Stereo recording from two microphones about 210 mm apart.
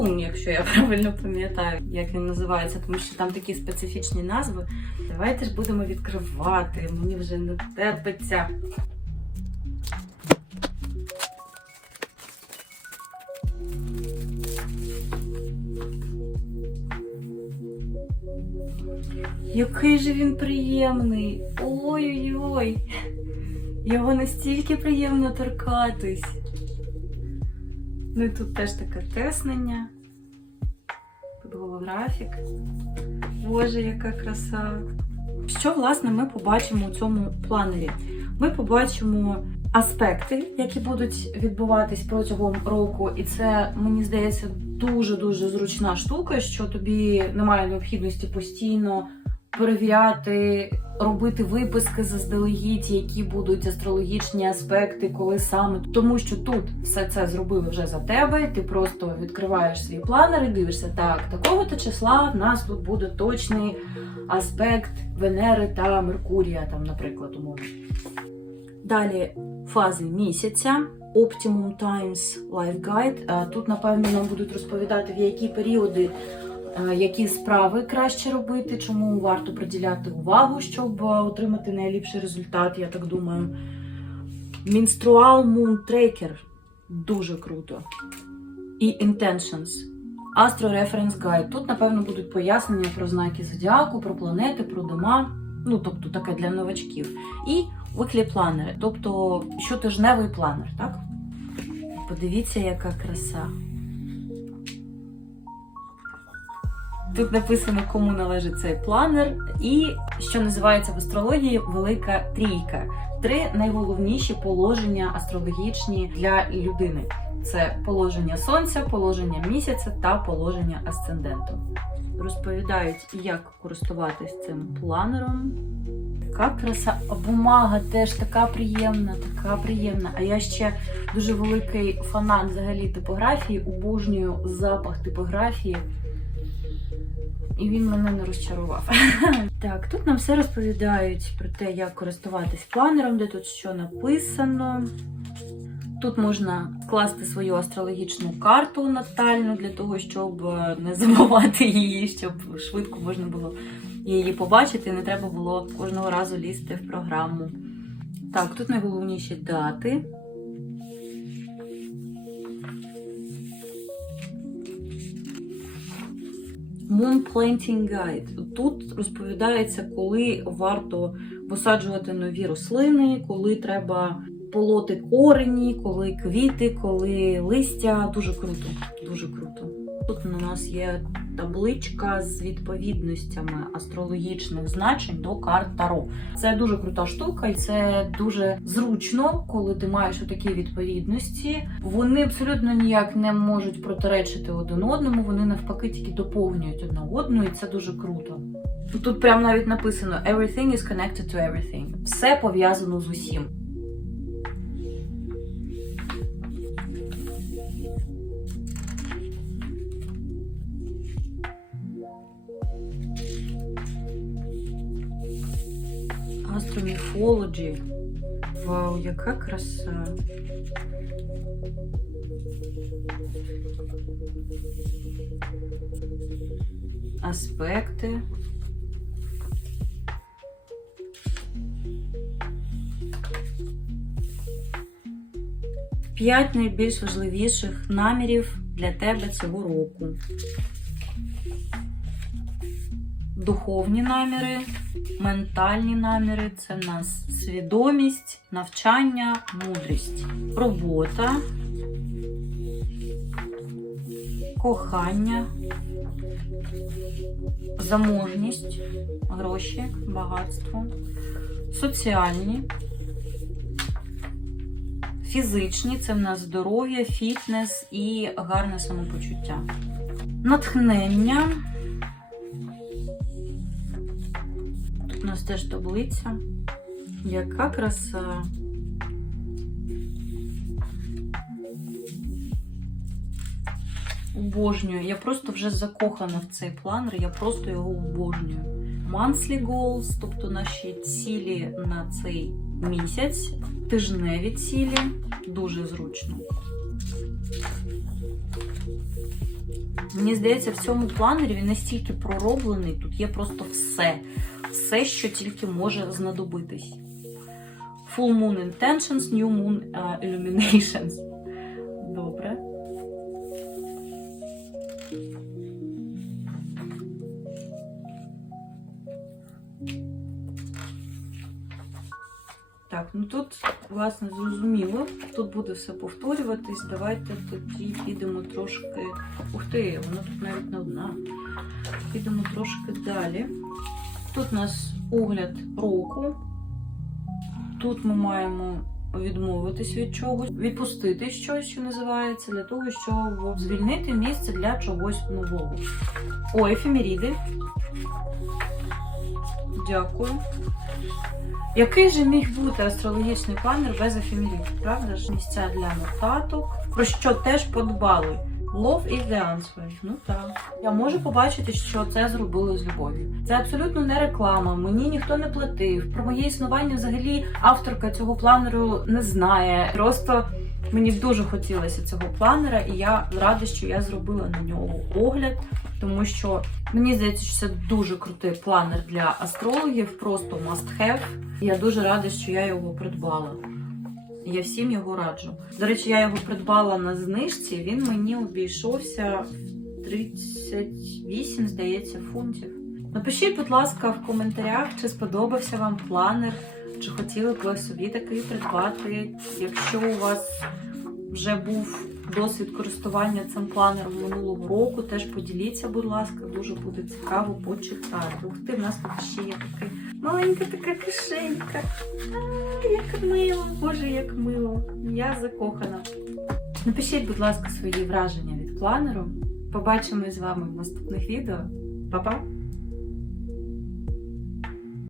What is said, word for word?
якщо я правильно пам'ятаю, як він називається, тому що там такі специфічні назви. Давайте ж будемо відкривати, мені вже не терпиться. Який же він приємний! Ой-ой-ой! Його настільки приємно торкатись. Ну і тут теж таке тиснення. Тут голографік. Боже, яка краса! Що, власне, ми побачимо у цьому планері? Ми побачимо аспекти, які будуть відбуватись протягом року. І це, мені здається, дуже-дуже зручна штука, що тобі немає необхідності постійно перевіряти, робити виписки заздалегідь, які будуть астрологічні аспекти, коли саме. Тому що тут все це зробили вже за тебе, ти просто відкриваєш свій планер і дивишся, так, такого-то числа в нас тут буде точний аспект Венери та Меркурія, там, наприклад, умовно. Далі фази місяця, Optimum Times Life Guide. Тут, напевно, нам будуть розповідати, в які періоди які справи краще робити, чому варто приділяти увагу, щоб отримати найліпший результат, я так думаю. Menstrual Moon Tracker. Дуже круто. І Intentions. Astro Reference Guide. Тут, напевно, будуть пояснення про знаки зодіаку, про планети, про дома. Ну, тобто, таке для новачків. І Weekly Planner. Тобто, щотижневий планер, так? Подивіться, яка краса. Тут написано, кому належить цей планер, і, що називається в астрології, Велика Трійка. Три найголовніші положення астрологічні для людини. Це положення Сонця, положення Місяця та положення Асценденту. Розповідають, як користуватись цим планером. Така краса, а бумага теж така приємна, така приємна. А я ще дуже великий фанат взагалі типографії, обожнюю запах типографії. І він мене не розчарував. Так, тут нам все розповідають про те, як користуватись планером, де тут що написано. Тут можна скласти свою астрологічну карту натальну, для того, щоб не забувати її, щоб швидко можна було її побачити, не треба було кожного разу лізти в програму. Так, тут найголовніші дати. Moon Planting Guide. Тут розповідається, коли варто посаджувати нові рослини, коли треба полоти корені, коли квіти, коли листя. Дуже круто, дуже круто. Тут у нас є табличка з відповідностями астрологічних значень до карт Таро. Це дуже крута штука, і це дуже зручно, коли ти маєш такі відповідності. Вони абсолютно ніяк не можуть протиречити один одному, вони навпаки тільки доповнюють одна одну, і це дуже круто. Тут прямо навіть написано «Everything is connected to everything». Все пов'язано з усім. Astromythology. Вау, яка краса. Аспекти. П'ять найбільш важливіших намірів для тебе цього року. Духовні наміри, ментальні наміри – це в нас свідомість, навчання, мудрість. Робота, кохання, заможність, гроші, багатство, соціальні, фізичні – це в нас здоров'я, фітнес і гарне самопочуття. Натхнення. Тут у нас теж таблиця. Яка краса. Обожнюю. Я просто вже закохана в цей планер, я просто його обожнюю. Monthly goals, тобто наші цілі на цей місяць, тижневі цілі, дуже зручно. Мені здається, в цьому планері він настільки пророблений, тут є просто все. Все, що тільки може знадобитись. Full Moon Intentions, New Moon uh, Illuminations. Добре. Так, ну тут, власне, зрозуміло, тут буде все повторюватись. Давайте тоді підемо трошки... Ух ти, вона тут навіть не одна. Підемо трошки далі. Тут у нас огляд року. Тут ми маємо відмовитись від чогось, відпустити щось, що називається, для того, щоб звільнити місце для чогось нового. О, ефемеріди. Дякую. Який же міг бути астрологічний планер без ефемерів, правда ж? Місця для нотаток, про що теж подбали. Love is the answer. Ну так. Я можу побачити, що це зробили з любов'ю. Це абсолютно не реклама, мені ніхто не платив. Про моє існування взагалі авторка цього планеру не знає. Просто мені дуже хотілося цього планера, і я рада, що я зробила на нього огляд. Тому що мені здається, що це дуже крутий планер для астрологів, просто must have. Я дуже рада, що я його придбала. Я всім його раджу. До речі, я його придбала на знижці, він мені обійшовся в тридцять вісім, здається, фунтів. Напишіть, будь ласка, в коментарях, чи сподобався вам планер, чи хотіли б ви собі такий придбати. Якщо у вас вже був досвід користування цим планером минулого року, теж поділіться, будь ласка, дуже буде цікаво почитати. Ух ти, в нас тут ще є такий маленька така кишенька. А, як мило, боже, як мило. Я закохана. Напишіть, будь ласка, свої враження від планеру. Побачимось з вами в наступних відео. Па-па!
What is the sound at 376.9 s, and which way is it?
Speech, 10° left (ahead or behind).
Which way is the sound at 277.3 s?
10° left (ahead or behind).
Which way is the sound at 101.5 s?
10° left (ahead or behind).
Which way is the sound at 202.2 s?
10° left (ahead or behind).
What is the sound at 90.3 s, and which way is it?
Speech, 10° left (ahead or behind).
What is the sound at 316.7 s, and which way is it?
Music, 10° left (ahead or behind).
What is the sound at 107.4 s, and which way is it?
Speech, 10° left (ahead or behind).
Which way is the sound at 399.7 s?
10° left (ahead or behind).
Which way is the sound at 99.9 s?
10° right (ahead or behind).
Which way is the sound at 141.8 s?
5° right (ahead or behind).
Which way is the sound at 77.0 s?
10° left (ahead or behind).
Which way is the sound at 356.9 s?
10° left (ahead or behind).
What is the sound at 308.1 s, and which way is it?
Speech, 5° right (ahead or behind).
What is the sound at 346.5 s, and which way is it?
Speech, 5° left (ahead or behind).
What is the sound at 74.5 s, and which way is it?
Speech, 10° left (ahead or behind).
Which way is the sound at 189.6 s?
10° left (ahead or behind).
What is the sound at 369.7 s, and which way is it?
Speech, 10° left (ahead or behind).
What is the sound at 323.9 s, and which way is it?
Speech, 10° left (ahead or behind).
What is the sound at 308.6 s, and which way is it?
Speech, 10° left (ahead or behind).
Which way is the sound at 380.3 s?
10° left (ahead or behind).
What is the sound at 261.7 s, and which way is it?
Music, 10° left (ahead or behind).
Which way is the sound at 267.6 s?
10° left (ahead or behind).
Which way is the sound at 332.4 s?
10° left (ahead or behind).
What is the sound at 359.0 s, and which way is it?
Speech, 10° left (ahead or behind).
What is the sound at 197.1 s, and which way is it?
Speech, 10° left (ahead or behind).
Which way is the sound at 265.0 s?
10° left (ahead or behind).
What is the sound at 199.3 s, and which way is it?
Speech, 5° right (ahead or behind).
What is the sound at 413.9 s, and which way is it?
Speech, 10° left (ahead or behind).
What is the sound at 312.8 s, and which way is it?
Music, 10° left (ahead or behind).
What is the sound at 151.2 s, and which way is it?
Speech, 10° left (ahead or behind).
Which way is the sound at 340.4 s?
10° left (ahead or behind).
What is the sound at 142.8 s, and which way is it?
Speech, 10° left (ahead or behind).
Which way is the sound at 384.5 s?
10° left (ahead or behind).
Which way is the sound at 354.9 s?
10° left (ahead or behind).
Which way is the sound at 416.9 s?
10° left (ahead or behind).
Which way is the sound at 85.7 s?
10° left (ahead or behind).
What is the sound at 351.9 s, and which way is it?
Speech, 10° left (ahead or behind).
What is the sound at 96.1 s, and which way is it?
Speech, 10° left (ahead or behind).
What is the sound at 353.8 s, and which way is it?
Speech, 5° right (ahead or behind).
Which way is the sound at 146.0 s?
10° left (ahead or behind).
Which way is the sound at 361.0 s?
10° left (ahead or behind).